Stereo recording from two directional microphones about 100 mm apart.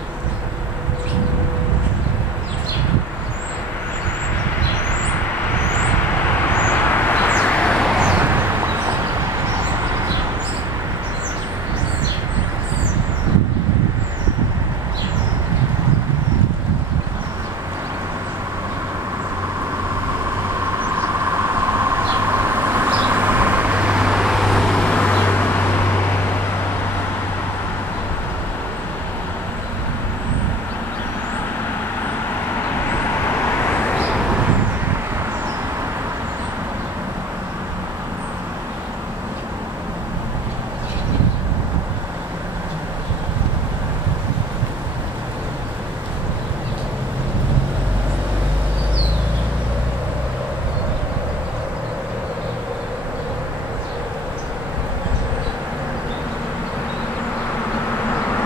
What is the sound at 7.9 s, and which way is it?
Vehicle, 10° right (ahead or behind).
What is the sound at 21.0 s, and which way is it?
Vehicle, 20° right (ahead or behind).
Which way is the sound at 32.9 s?
20° left (ahead or behind).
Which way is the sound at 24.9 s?
15° left (ahead or behind).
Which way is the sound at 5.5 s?
20° left (ahead or behind).